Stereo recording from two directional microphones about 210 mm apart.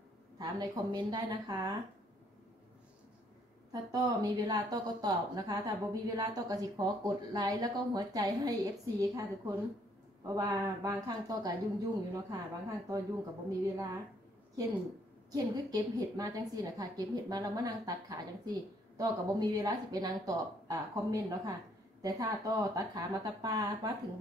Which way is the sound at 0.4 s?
20° right (ahead or behind).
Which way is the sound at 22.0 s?
15° right (ahead or behind).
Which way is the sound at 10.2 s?
15° right (ahead or behind).